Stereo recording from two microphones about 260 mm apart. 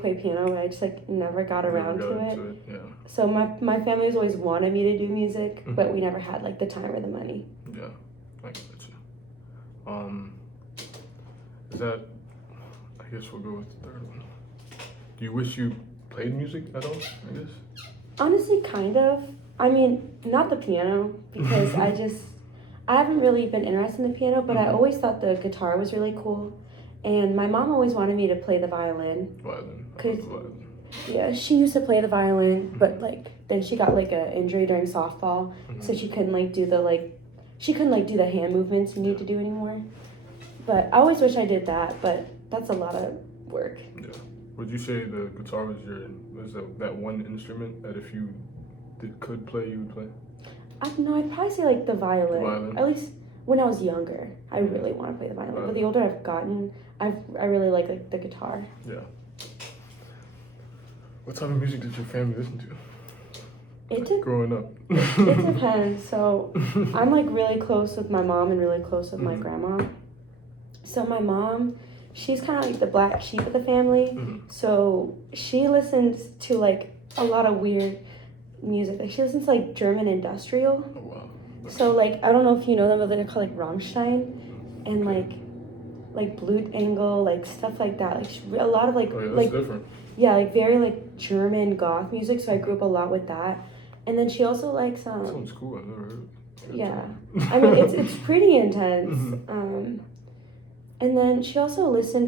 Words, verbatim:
play piano, but I just like never got around never got to it. it yeah. So my my family's always wanted me to do music, mm-hmm. but we never had like the time or the money. Yeah, I get you. Um, is that? I guess we'll go with the third one. Do you wish you played music at all? I guess. Honestly, kind of. I mean, not the piano because I just I haven't really been interested in the piano, but mm-hmm. I always thought the guitar was really cool. And my mom always wanted me to play the violin. Violin. Cause, violin. Yeah, she used to play the violin, mm-hmm. but like then she got like an injury during softball, mm-hmm. so she couldn't like do the like she couldn't like do the hand movements you need to do anymore. But I always wish I did that, but that's a lot of work. Yeah. Would you say the guitar was your was that, that one instrument that if you did, could play, you would play? I no, I'd probably say like the violin. violin. At least when I was younger, I really want to play the violin. violin. But the older I've gotten, I've I really like, like the guitar. Yeah. What type of music did your family listen to? It like de- growing up. It depends. So I'm like really close with my mom and really close with mm-hmm. my grandma. So my mom, she's kind of like the black sheep of the family. Mm-hmm. So she listens to like a lot of weird music. Like she listens to like German industrial. Oh wow. So like I don't know if you know them, but they're called like Rammstein, and like like Blutegel, like stuff like that. Like she, a lot of like oh, yeah, that's like different. Yeah, like very like German goth music. So I grew up a lot with that. And then she also likes um. Sounds cool. I've never heard it. Yeah, I mean it's it's pretty intense. Mm-hmm. Um, and then she also listened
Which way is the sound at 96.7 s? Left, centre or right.
Centre.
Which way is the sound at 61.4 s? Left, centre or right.
Centre.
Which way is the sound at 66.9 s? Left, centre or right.
Centre.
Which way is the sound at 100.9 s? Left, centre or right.
Centre.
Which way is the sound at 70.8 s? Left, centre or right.
Centre.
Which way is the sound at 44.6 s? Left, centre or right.
Centre.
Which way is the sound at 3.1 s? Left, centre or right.
Centre.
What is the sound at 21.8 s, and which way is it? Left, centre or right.
A woman's voice, centre.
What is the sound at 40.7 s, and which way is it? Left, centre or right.
A woman's voice, centre.